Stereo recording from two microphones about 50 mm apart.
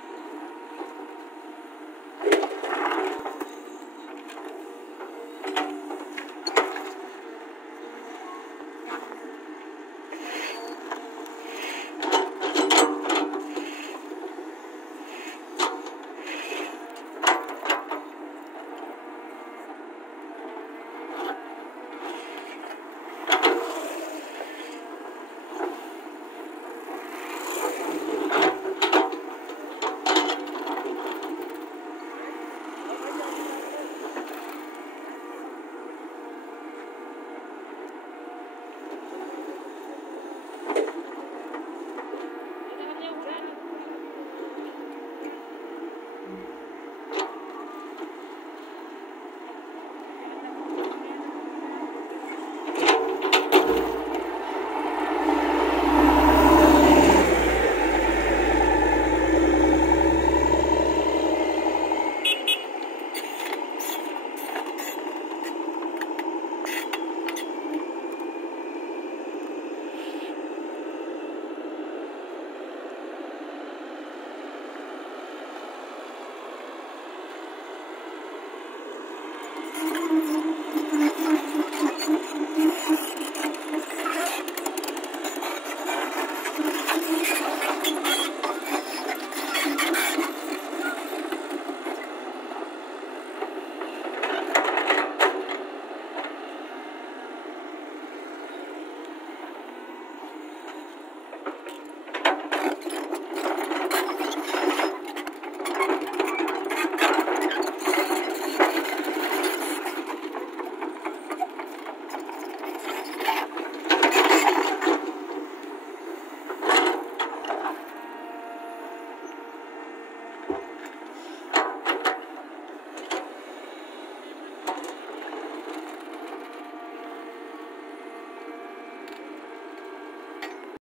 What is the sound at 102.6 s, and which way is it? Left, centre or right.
Sewing machine, centre.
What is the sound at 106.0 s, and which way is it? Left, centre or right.
Sewing machine, centre.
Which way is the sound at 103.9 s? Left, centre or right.
Centre.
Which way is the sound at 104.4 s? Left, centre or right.
Centre.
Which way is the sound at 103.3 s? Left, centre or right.
Centre.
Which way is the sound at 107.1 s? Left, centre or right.
Centre.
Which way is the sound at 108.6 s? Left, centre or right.
Left.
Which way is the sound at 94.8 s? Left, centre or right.
Left.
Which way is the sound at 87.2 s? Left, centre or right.
Centre.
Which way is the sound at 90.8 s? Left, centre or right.
Centre.